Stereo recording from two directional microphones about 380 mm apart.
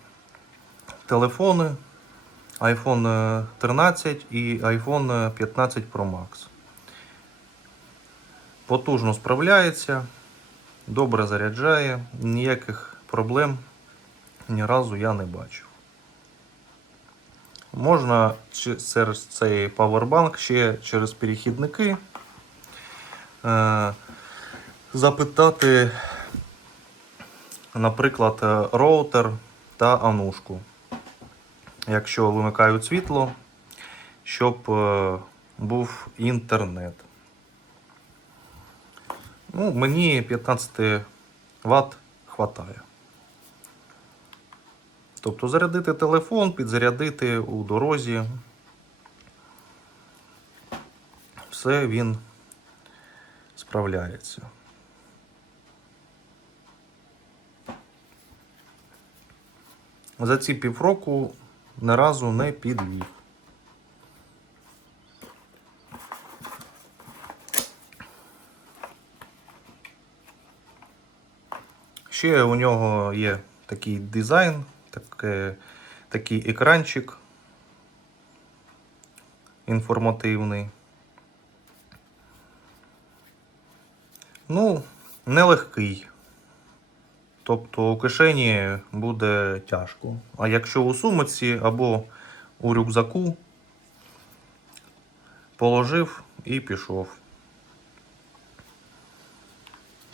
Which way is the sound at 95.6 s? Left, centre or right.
Centre.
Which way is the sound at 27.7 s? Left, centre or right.
Centre.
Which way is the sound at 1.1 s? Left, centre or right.
Centre.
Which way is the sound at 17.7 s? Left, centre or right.
Centre.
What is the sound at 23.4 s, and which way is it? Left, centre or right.
Speech, centre.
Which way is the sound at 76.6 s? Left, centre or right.
Centre.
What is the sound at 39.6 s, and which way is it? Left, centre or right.
Speech, centre.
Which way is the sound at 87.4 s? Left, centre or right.
Centre.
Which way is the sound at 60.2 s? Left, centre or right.
Centre.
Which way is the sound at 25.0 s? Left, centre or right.
Centre.